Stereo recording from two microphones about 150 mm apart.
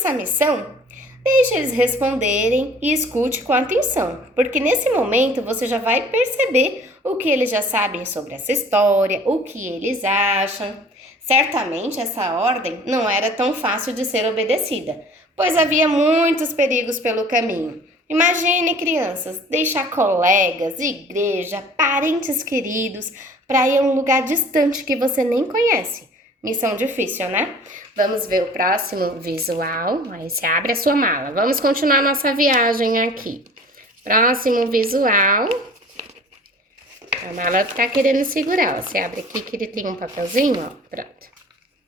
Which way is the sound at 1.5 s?
10° right (ahead or behind).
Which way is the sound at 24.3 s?
65° right (ahead or behind).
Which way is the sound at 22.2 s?
65° right (ahead or behind).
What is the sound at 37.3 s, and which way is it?
Speech, 60° right (ahead or behind).